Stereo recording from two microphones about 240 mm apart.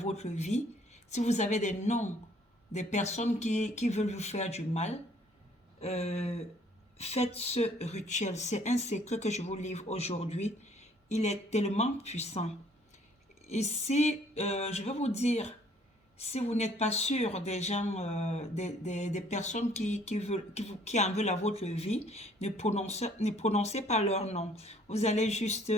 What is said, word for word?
votre vie, si vous avez des noms, des personnes qui, qui veulent vous faire du mal, euh, faites ce rituel. C'est un secret que je vous livre aujourd'hui. Il est tellement puissant. Ici, euh, je vais vous dire, si vous n'êtes pas sûr des gens, euh, des, des, des personnes qui, qui, veulent, qui, qui en veulent à votre vie, ne prononcez, ne prononcez pas leur nom. Vous allez juste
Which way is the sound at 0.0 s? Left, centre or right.
Left.